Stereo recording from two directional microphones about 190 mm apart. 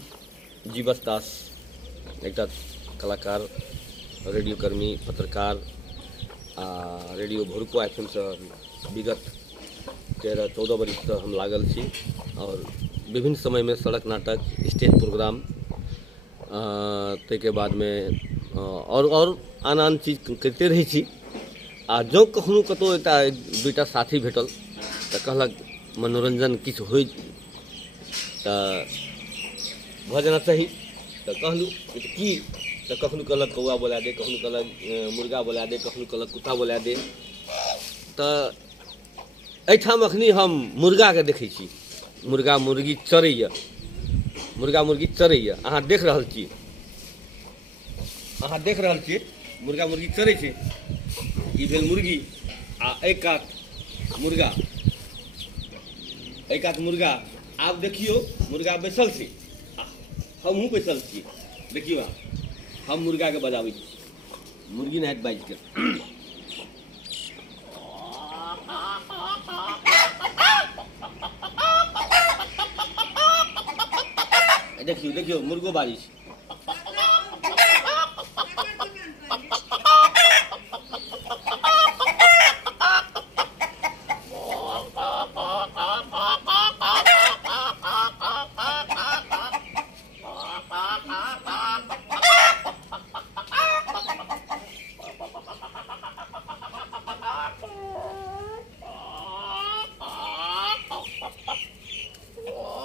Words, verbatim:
जीवस दास एक कलाकार, रेडियोकर्मी, पत्रकार, रेडियो भोरुको एफएम से विगत तेरह चौदह वर्ष से हम लागल छी और विभिन्न समय में सड़क नाटक, स्टेज प्रोग्राम, तै बाद में और और आन आन चीज करते रही छी। आ जो कखनो कतो एकटा दुईटा साथी भेटल तो कहलक मनोरंजन किछु होय तो भ जाना चाही, तो कहलू कि तो कखनो कहलक कौआ बोला दे, कखनो कहलक मुर्गा बोला दे, कखनो कहलक कुत्ता बोला दे। तो एठाम अखनी हम मुर्गा के देखै छी, मुर्गा मुर्गी चरैया, मुर्गा मुर्गी चरैया, अहाँ देख रहल छी, अहाँ देख रहल छी मुर्गा मुर्गी चरै छै। ई भेल मुर्गी आ एक कात मुर्गा, एक कात मुर्गा। आब देखियो मुर्गा बैसल छै, हमहूँ बैसल छी, देखियो हम मुर्गा के बजाबै छी, मुर्गी ने बाजि के देखियो देखियो मुर्गो बाजी छै।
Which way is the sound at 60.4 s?
40° left (ahead or behind).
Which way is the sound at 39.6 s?
30° right (ahead or behind).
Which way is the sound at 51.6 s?
65° right (ahead or behind).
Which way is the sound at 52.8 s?
50° right (ahead or behind).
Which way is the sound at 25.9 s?
Centre (ahead or behind).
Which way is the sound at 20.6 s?
35° right (ahead or behind).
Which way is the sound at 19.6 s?
35° right (ahead or behind).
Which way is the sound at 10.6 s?
5° right (ahead or behind).